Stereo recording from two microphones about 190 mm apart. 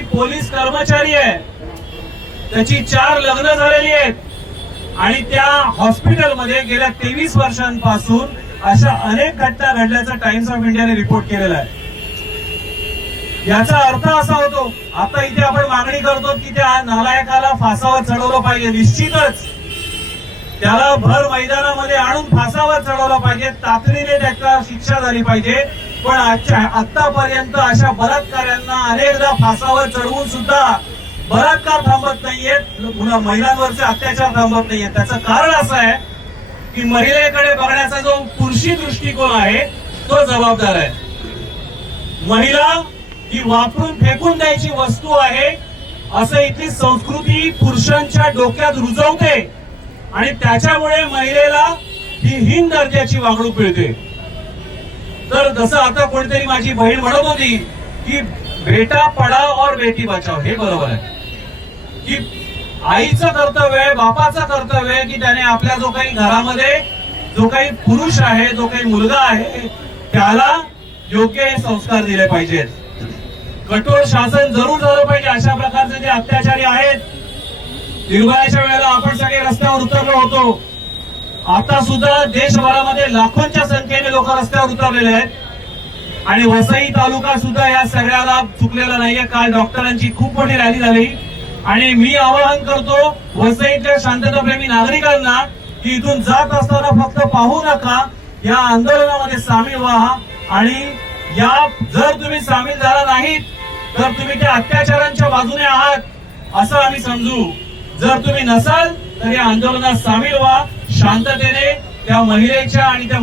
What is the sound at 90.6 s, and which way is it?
A man's voice, centre (ahead or behind).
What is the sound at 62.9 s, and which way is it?
Speech, centre (ahead or behind).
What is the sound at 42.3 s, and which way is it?
Speech, centre (ahead or behind).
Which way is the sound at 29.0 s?
20° right (ahead or behind).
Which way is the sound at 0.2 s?
Centre (ahead or behind).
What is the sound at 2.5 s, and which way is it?
A man's voice, 5° right (ahead or behind).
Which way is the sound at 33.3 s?
Centre (ahead or behind).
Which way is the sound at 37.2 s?
5° right (ahead or behind).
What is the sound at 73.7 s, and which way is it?
Music, centre (ahead or behind).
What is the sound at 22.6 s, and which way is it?
Music, centre (ahead or behind).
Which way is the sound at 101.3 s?
5° right (ahead or behind).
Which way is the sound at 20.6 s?
Centre (ahead or behind).